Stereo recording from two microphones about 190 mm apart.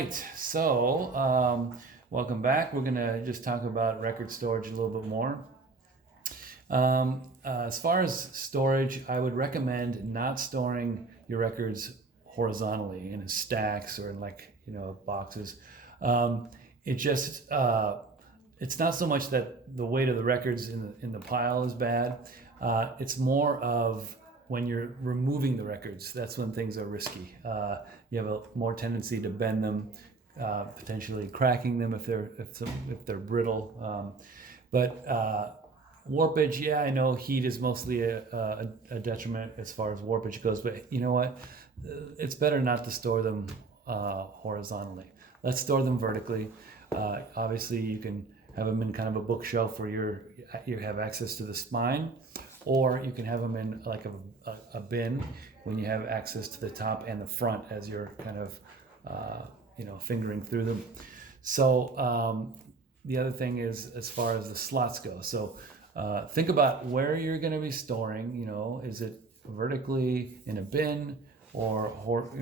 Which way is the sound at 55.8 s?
55° right (ahead or behind).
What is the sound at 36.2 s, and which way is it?
Speech, 50° right (ahead or behind).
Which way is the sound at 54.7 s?
55° right (ahead or behind).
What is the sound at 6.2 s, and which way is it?
Speech, 50° right (ahead or behind).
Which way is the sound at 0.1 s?
45° right (ahead or behind).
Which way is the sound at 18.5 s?
45° right (ahead or behind).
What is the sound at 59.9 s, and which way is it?
Speech, 50° right (ahead or behind).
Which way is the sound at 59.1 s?
55° right (ahead or behind).